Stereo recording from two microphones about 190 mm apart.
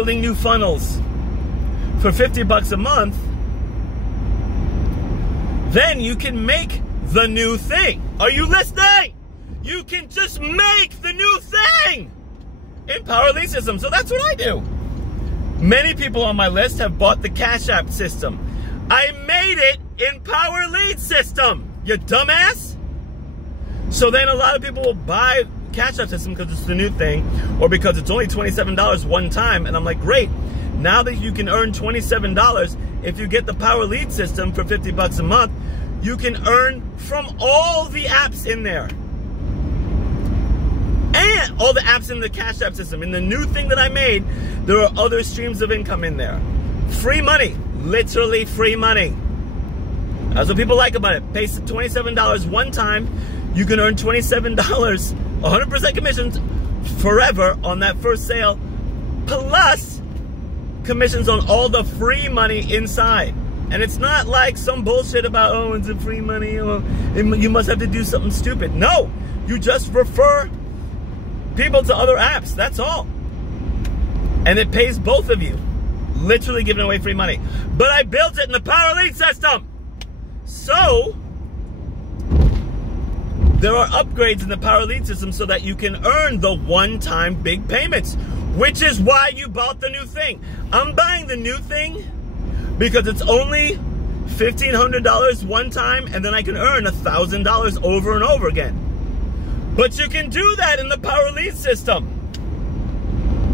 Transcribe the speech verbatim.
building new funnels for fifty bucks a month, then you can make the new thing. Are you listening? You can just make the new thing in Power Lead System. So that's what I do. Many people on my list have bought the Cash App system. I made it in Power Lead System, you dumbass. So then a lot of people will buy Cash App system because it's the new thing, or because it's only twenty-seven dollars one time. And I'm like, great. Now that you can earn twenty-seven dollars, if you get the Power Lead System for fifty bucks a month, you can earn from all the apps in there. And all the apps in the Cash App system. In the new thing that I made, there are other streams of income in there. Free money. Literally free money. That's what people like about it. Pay twenty-seven dollars one time. You can earn twenty-seven dollars, one hundred percent commissions forever on that first sale. Plus commissions on all the free money inside. And it's not like some bullshit about, oh, it's a free money, or you must have to do something stupid. No, you just refer people to other apps, that's all. And it pays both of you. Literally giving away free money. But I built it in the Power Lead System. So there are upgrades in the Power Lead System so that you can earn the one-time big payments, which is why you bought the new thing. I'm buying the new thing because it's only fifteen hundred dollars one time, and then I can earn one thousand dollars over and over again. But you can do that in the Power Lead System.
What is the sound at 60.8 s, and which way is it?
Speech, 15° left (ahead or behind).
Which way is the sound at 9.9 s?
15° left (ahead or behind).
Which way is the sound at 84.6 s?
15° left (ahead or behind).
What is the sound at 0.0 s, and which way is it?
Speech, 20° left (ahead or behind).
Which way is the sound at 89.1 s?
15° left (ahead or behind).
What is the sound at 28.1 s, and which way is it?
Speech, 10° left (ahead or behind).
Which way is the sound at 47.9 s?
10° left (ahead or behind).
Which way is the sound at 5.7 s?
15° left (ahead or behind).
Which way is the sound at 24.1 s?
15° left (ahead or behind).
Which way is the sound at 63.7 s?
15° left (ahead or behind).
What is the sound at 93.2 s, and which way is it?
Speech, 15° left (ahead or behind).